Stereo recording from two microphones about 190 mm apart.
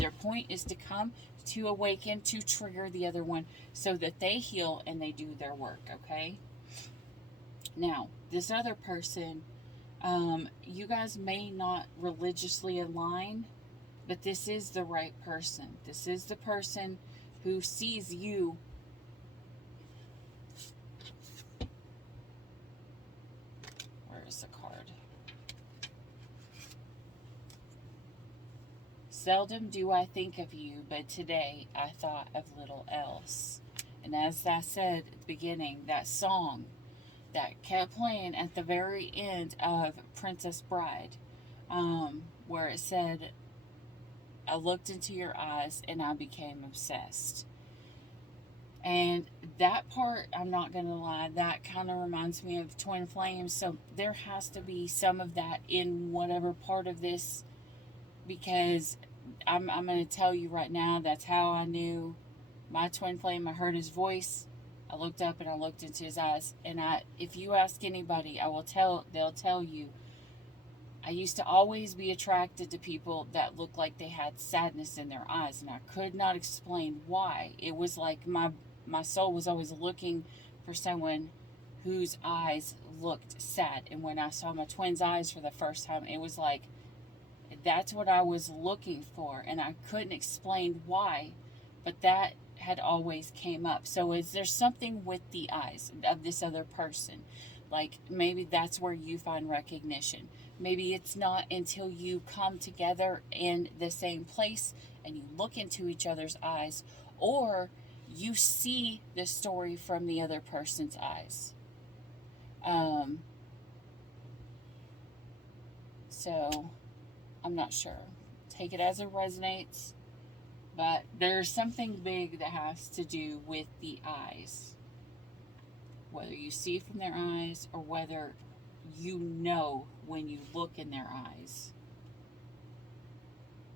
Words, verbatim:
Their point is to come, to awaken, to trigger the other one so that they heal and they do their work, okay? Now, this other person, um, you guys may not religiously align, but this is the right person. This is the person who sees you where is the card? Seldom do I think of you, but today I thought of little else. And as I said at the beginning, that song that kept playing at the very end of Princess Bride, um, where it said, I looked into your eyes and I became obsessed. And that part, I'm not going to lie, that kind of reminds me of Twin Flames. So there has to be some of that in whatever part of this, because I'm, I'm going to tell you right now, that's how I knew my twin flame. I heard his voice. I looked up and I looked into his eyes. And I, if you ask anybody, I will tell, they'll tell you, I used to always be attracted to people that looked like they had sadness in their eyes, and I could not explain why. It was like my my soul was always looking for someone whose eyes looked sad. And when I saw my twin's eyes for the first time, it was like, that's what I was looking for, and I couldn't explain why, but that had always came up. So is there something with the eyes of this other person? Like, maybe that's where you find recognition. Maybe it's not until you come together in the same place and you look into each other's eyes, or you see the story from the other person's eyes. Um, so, I'm not sure. Take it as it resonates. But there's something big that has to do with the eyes. Whether you see from their eyes or whether you know when you look in their eyes.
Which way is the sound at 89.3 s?
35° left (ahead or behind).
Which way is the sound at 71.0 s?
40° left (ahead or behind).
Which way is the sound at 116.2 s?
35° left (ahead or behind).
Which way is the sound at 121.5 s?
35° left (ahead or behind).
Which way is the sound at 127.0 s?
40° left (ahead or behind).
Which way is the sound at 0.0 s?
35° left (ahead or behind).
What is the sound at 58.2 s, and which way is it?
Speech, 35° left (ahead or behind).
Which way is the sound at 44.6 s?
40° left (ahead or behind).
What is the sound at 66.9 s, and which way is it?
Speech, 40° left (ahead or behind).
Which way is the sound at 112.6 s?
35° left (ahead or behind).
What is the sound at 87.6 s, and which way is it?
Speech, 35° left (ahead or behind).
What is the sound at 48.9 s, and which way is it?
Speech, 40° left (ahead or behind).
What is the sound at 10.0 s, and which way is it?
A woman's voice, 35° left (ahead or behind).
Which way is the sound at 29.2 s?
40° left (ahead or behind).